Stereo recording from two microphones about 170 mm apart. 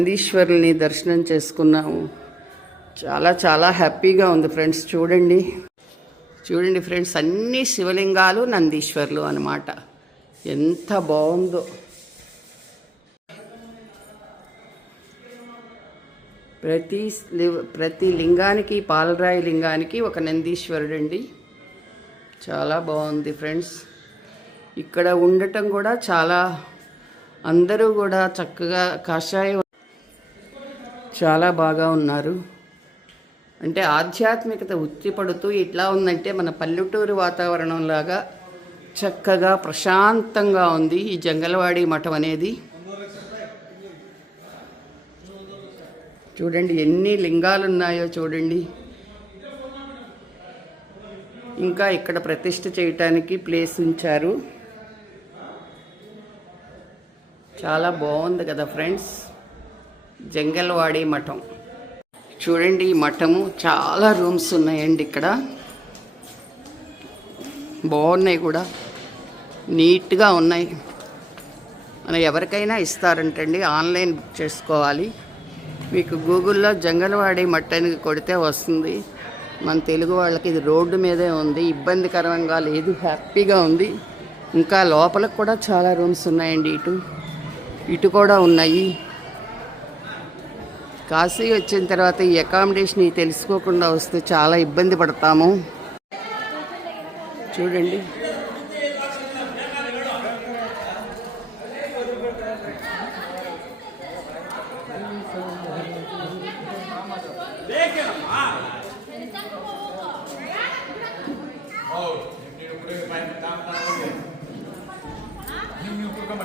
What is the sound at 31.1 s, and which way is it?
Speech, 10° left (ahead or behind).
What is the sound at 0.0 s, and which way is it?
A man's voice, 10° right (ahead or behind).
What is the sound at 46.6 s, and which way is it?
Speech, 15° right (ahead or behind).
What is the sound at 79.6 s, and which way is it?
Speech, 20° right (ahead or behind).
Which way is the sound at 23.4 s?
5° left (ahead or behind).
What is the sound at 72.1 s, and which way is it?
Speech, centre (ahead or behind).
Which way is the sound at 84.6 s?
Centre (ahead or behind).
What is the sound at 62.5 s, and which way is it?
Speech, 10° right (ahead or behind).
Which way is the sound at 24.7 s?
10° right (ahead or behind).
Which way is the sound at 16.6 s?
10° left (ahead or behind).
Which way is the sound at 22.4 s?
5° left (ahead or behind).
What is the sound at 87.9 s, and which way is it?
Speech, 10° right (ahead or behind).